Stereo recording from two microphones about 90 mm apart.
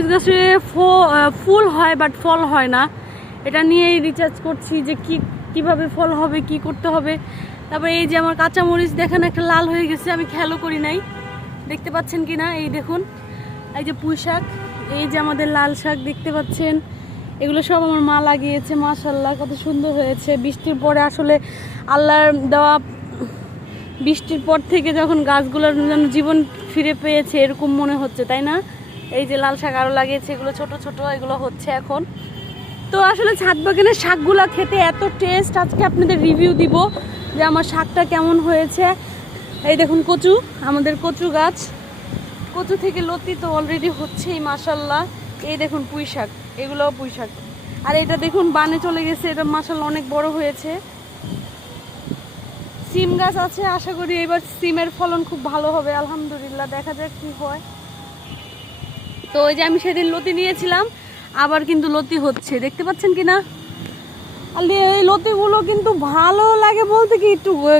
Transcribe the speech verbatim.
গাছে ফুল হয় বাট ফল হয় না, এটা নিয়েই রিচার্জ করছি যে কি কিভাবে ফল হবে, কি করতে হবে। তারপরে এই যে আমার কাঁচামরিচ দেখেন একটা লাল হয়ে গেছে, আমি খেয়ালও করি নাই, দেখতে পাচ্ছেন কি না? এই দেখুন, এই যে পুঁই শাক, এই যে আমাদের লাল শাক দেখতে পাচ্ছেন, এগুলো সব আমার মা লাগিয়েছে। মাশাআল্লাহ কত সুন্দর হয়েছে। বৃষ্টির পরে আসলে আল্লাহর দেওয়া, বৃষ্টির পর থেকে যখন গাছগুলোর যেন জীবন ফিরে পেয়েছে এরকম মনে হচ্ছে, তাই না? এই যে লাল শাক আরও লাগিয়েছে, এগুলো ছোট ছোট, এগুলো হচ্ছে এখন। তো আসলে ছাদ বাগানের শাকগুলো খেতে এত টেস্ট, আজকে আপনাদের রিভিউ দিব যে আমার শাকটা কেমন হয়েছে। এই দেখুন কচু, আমাদের কচু গাছ, কচু থেকে লতি তো অলরেডি হচ্ছেই মাশাআল্লাহ। এই দেখুন পুঁই শাক, এগুলোও পুঁই শাক। আর এটা দেখুন বানে চলে গেছে, এটা মাশাআল্লাহ অনেক বড় হয়েছে। সিম গাছ আছে, আশা করি এবার সিমের ফলন খুব ভালো হবে আলহামদুলিল্লাহ, দেখা যাক কি হয়। তো ওই যে আমি সেদিন লতি নিয়েছিলাম, আবার কিন্তু লতি হচ্ছে, দেখতে পাচ্ছেন কিনা? আর এই লতিগুলো কিন্তু ভালো লাগে বলতে কি একটু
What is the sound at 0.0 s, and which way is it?
Speech, 15° left (ahead or behind).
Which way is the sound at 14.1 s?
40° left (ahead or behind).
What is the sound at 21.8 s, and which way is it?
Speech, centre (ahead or behind).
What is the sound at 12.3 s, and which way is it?
Speech, centre (ahead or behind).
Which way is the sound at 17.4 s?
90° left.